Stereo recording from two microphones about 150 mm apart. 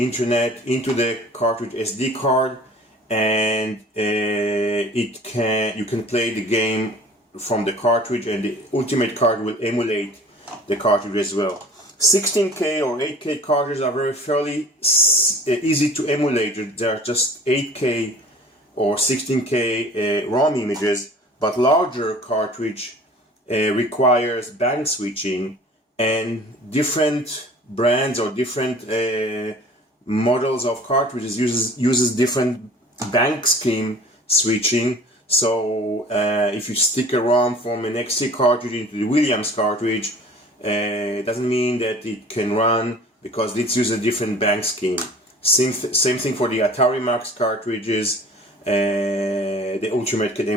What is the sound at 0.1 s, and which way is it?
Speech, 45° left (ahead or behind).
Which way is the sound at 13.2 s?
40° left (ahead or behind).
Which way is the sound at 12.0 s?
20° left (ahead or behind).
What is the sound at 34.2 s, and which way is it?
Speech, 40° left (ahead or behind).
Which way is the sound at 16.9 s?
45° left (ahead or behind).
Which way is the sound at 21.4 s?
30° left (ahead or behind).